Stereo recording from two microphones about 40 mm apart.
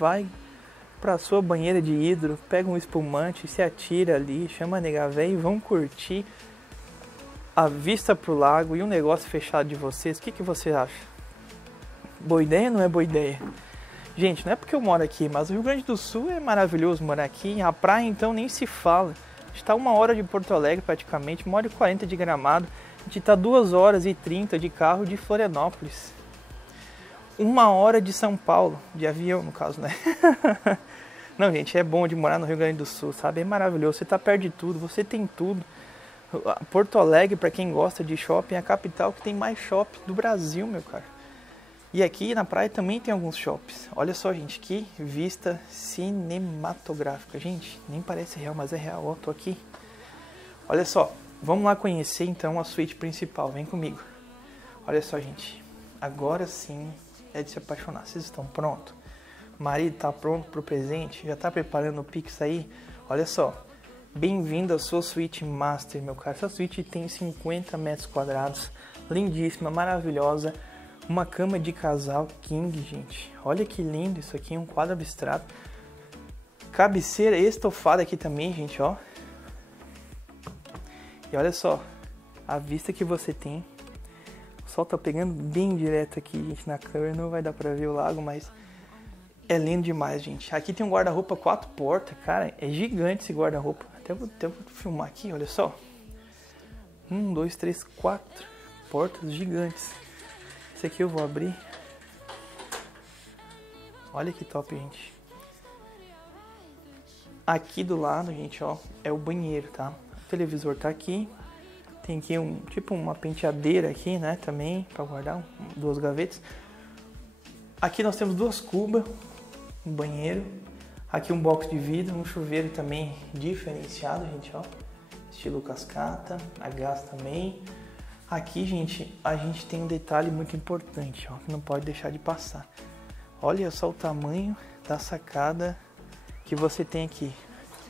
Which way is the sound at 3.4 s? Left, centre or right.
Right.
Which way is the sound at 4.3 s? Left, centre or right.
Right.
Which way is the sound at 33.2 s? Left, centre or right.
Right.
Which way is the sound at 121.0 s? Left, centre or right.
Centre.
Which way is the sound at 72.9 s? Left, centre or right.
Centre.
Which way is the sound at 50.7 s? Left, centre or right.
Centre.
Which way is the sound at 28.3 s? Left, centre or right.
Centre.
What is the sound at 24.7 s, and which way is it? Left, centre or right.
Speech, centre.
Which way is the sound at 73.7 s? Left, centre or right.
Right.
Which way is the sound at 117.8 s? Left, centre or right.
Centre.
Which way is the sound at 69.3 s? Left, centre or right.
Right.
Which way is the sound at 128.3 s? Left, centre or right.
Centre.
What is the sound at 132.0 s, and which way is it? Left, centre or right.
Speech, centre.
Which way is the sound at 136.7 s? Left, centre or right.
Centre.